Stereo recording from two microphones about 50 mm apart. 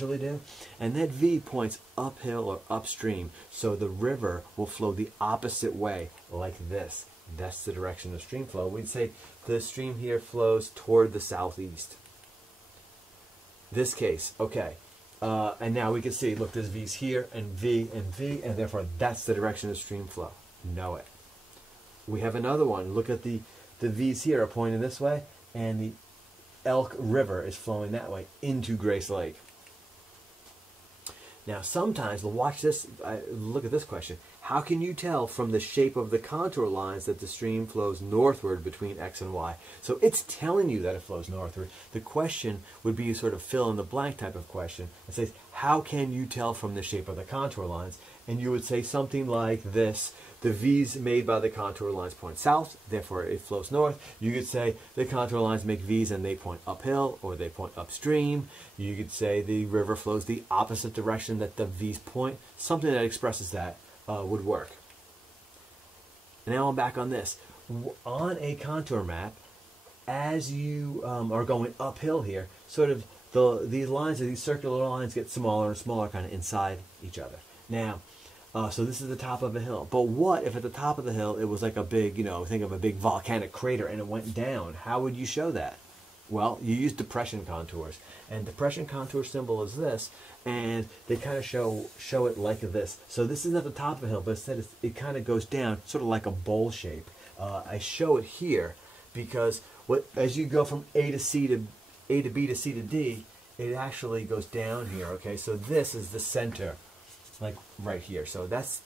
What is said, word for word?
usually do, and that V points uphill or upstream, so the river will flow the opposite way, like this. That's the direction of stream flow. We'd say the stream here flows toward the southeast. This case, okay. Uh, and now we can see, look, there's V's here, and V, and V, and therefore that's the direction of stream flow. Know it. We have another one. Look at the, the V's here are pointing this way, and the Elk River is flowing that way into Grace Lake. Now sometimes, watch this, uh, look at this question. How can you tell from the shape of the contour lines that the stream flows northward between X and Y? So it's telling you that it flows northward. The question would be a sort of fill in the blank type of question. It says, how can you tell from the shape of the contour lines? And you would say something like this. The V's made by the contour lines point south, therefore it flows north. You could say the contour lines make V's and they point uphill or they point upstream. You could say the river flows the opposite direction that the V's point. Something that expresses that uh, would work. And now I'm back on this. On a contour map, as you um, are going uphill here, sort of the, these lines, these circular lines get smaller and smaller kind of inside each other. Now, Uh, so this is the top of a hill. But what if at the top of the hill it was like a big, you know, think of a big volcanic crater and it went down? How would you show that? Well, you use depression contours. And depression contour symbol is this. And they kind of show show it like this. So this is at the top of a hill, but instead it's, it kind of goes down, sort of like a bowl shape. Uh, I show it here because what as you go from A to C to A to B to C to D, it actually goes down here. Okay, so this is the center. Like right here. So that's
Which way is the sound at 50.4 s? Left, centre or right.
Right.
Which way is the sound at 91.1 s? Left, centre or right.
Centre.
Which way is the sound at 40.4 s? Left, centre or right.
Right.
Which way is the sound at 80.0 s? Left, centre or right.
Centre.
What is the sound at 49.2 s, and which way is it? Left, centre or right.
Speech, centre.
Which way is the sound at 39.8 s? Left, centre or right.
Right.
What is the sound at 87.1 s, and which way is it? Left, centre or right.
Speech, centre.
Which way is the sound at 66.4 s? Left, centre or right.
Right.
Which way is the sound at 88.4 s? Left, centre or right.
Right.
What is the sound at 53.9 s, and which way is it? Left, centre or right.
Speech, centre.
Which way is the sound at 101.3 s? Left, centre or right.
Centre.